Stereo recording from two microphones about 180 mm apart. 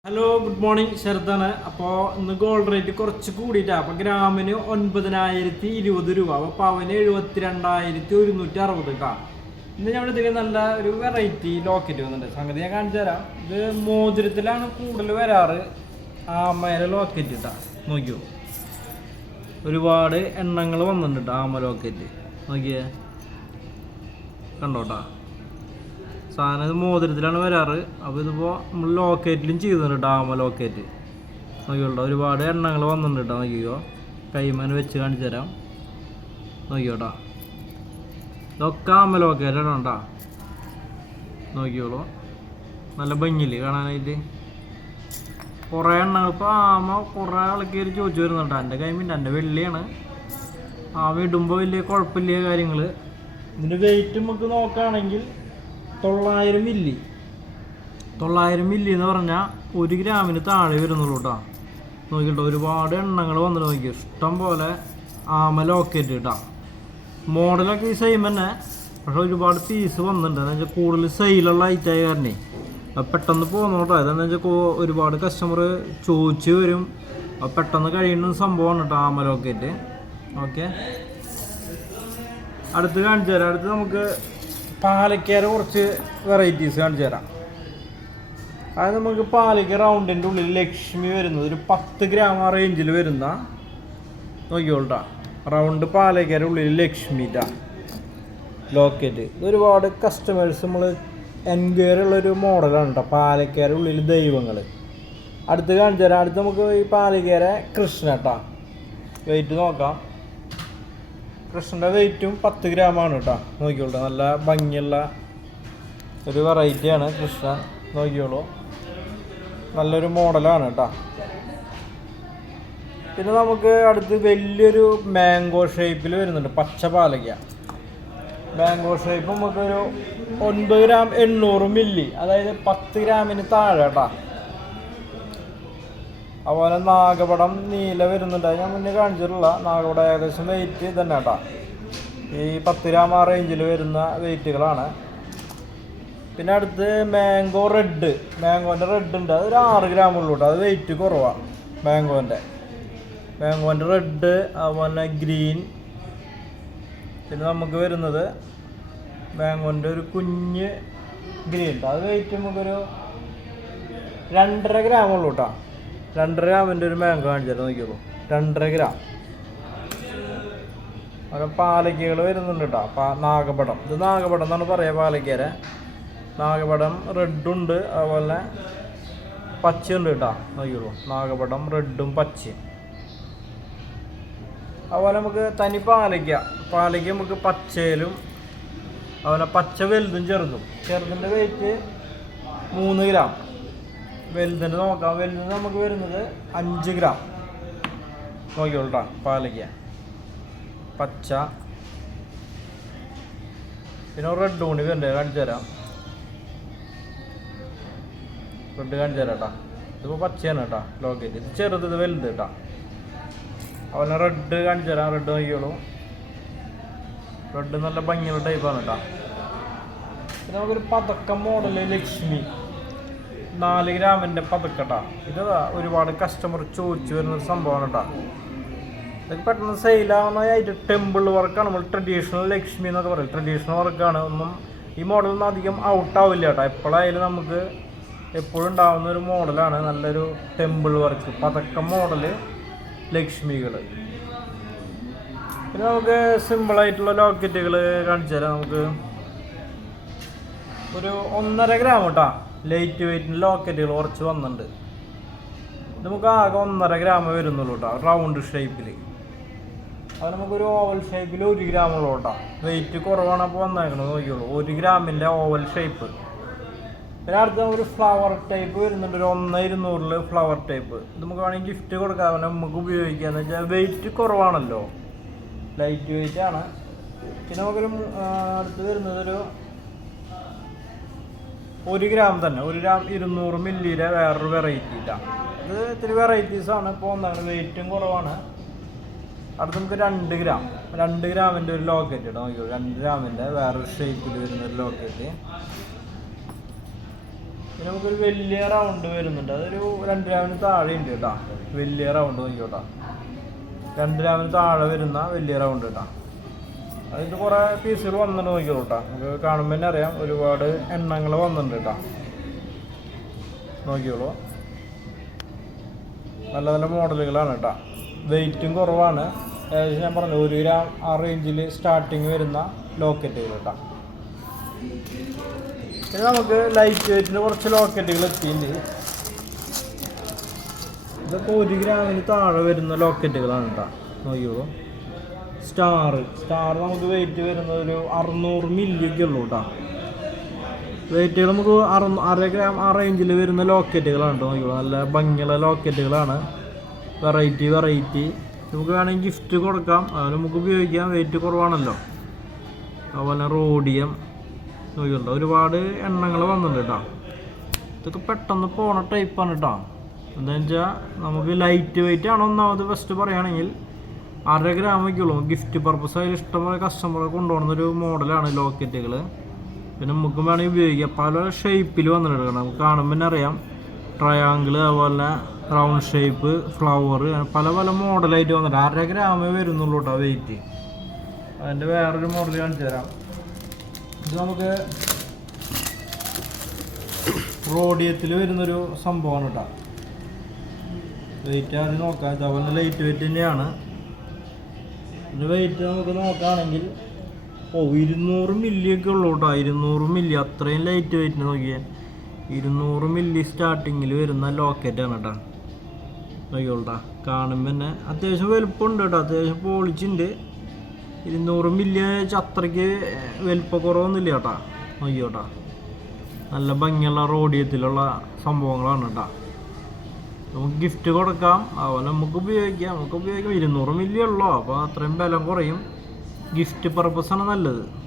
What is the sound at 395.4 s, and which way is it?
Speech, 25° right (ahead or behind).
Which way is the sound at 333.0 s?
5° right (ahead or behind).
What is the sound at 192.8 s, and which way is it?
A man's voice, 20° right (ahead or behind).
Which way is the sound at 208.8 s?
5° right (ahead or behind).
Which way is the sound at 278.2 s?
20° right (ahead or behind).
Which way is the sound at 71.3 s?
20° right (ahead or behind).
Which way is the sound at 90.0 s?
40° right (ahead or behind).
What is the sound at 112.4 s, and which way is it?
A man's voice, 5° right (ahead or behind).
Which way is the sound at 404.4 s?
10° right (ahead or behind).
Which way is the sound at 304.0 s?
20° right (ahead or behind).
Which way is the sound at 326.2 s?
5° right (ahead or behind).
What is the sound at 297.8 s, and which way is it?
Speech, 30° right (ahead or behind).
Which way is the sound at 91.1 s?
20° right (ahead or behind).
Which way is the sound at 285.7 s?
15° right (ahead or behind).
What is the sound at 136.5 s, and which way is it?
A man's voice, centre (ahead or behind).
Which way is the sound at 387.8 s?
25° right (ahead or behind).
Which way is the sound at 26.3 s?
5° right (ahead or behind).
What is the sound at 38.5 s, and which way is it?
Speech, 10° right (ahead or behind).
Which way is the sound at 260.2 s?
20° right (ahead or behind).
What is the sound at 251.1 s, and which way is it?
A man's voice, 20° right (ahead or behind).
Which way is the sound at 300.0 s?
25° right (ahead or behind).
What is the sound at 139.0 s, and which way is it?
Speech, 10° right (ahead or behind).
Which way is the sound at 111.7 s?
15° right (ahead or behind).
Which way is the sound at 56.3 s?
35° right (ahead or behind).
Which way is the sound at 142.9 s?
5° right (ahead or behind).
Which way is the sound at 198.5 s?
Centre (ahead or behind).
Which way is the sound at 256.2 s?
10° right (ahead or behind).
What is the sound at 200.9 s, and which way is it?
A man's voice, centre (ahead or behind).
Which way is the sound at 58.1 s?
15° right (ahead or behind).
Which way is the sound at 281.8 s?
20° right (ahead or behind).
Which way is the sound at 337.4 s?
30° right (ahead or behind).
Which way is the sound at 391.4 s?
25° right (ahead or behind).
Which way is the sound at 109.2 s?
5° left (ahead or behind).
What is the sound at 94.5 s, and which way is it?
Speech, 5° right (ahead or behind).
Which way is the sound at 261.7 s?
20° right (ahead or behind).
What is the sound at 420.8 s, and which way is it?
Speech, 5° right (ahead or behind).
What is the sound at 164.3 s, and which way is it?
A man's voice, 25° right (ahead or behind).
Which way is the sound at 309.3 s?
5° right (ahead or behind).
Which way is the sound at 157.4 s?
5° right (ahead or behind).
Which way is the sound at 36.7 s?
5° right (ahead or behind).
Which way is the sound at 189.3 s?
5° left (ahead or behind).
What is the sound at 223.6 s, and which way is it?
A man's voice, 5° right (ahead or behind).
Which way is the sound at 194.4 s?
10° right (ahead or behind).